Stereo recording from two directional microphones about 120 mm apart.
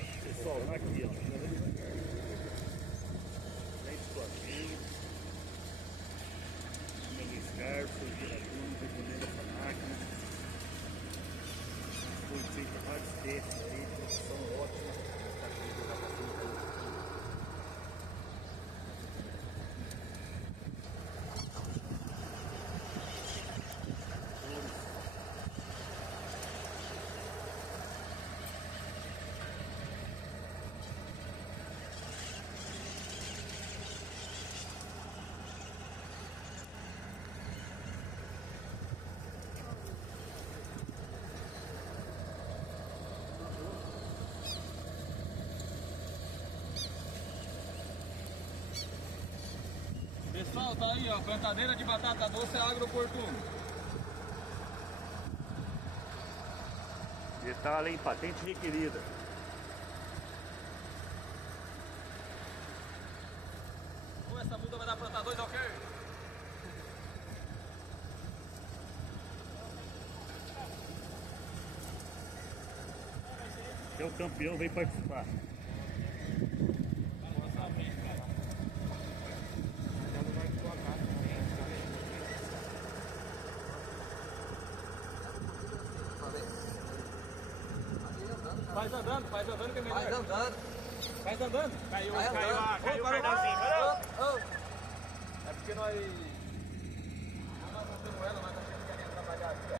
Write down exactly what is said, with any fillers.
Pessoal, aqui, ó. Dente platinho. Mega Scarpa, girador, recomendo essa máquina. oitocentos rádios T, aí, produção ótima. Tá aqui, já passou Pessoal, tá aí, ó, plantadeira de batata doce agroportuno. Detalhe, hein, patente requerida. Pô, essa muda vai dar plantar dois, ok? Que é o campeão, vem participar. Faz andando, faz andando que é melhor. Faz andando. Faz andando. Caiu, caiu, caiu, a, caiu oh, o pardalzinho. Oh, oh. É porque nós... Nós não temos ela, mas nós temos que trabalhar aqui.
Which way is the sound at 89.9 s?
15° left (ahead or behind).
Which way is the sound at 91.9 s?
25° left (ahead or behind).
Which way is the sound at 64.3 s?
Centre (ahead or behind).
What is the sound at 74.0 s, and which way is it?
Speech, centre (ahead or behind).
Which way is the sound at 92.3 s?
15° left (ahead or behind).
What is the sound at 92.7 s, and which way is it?
Speech, centre (ahead or behind).